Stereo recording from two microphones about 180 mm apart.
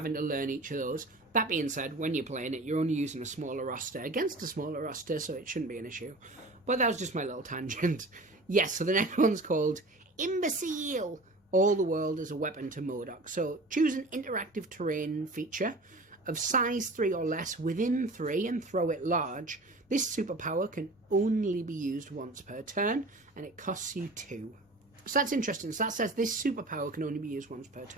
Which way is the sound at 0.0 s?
50° right (ahead or behind).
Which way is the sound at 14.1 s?
45° right (ahead or behind).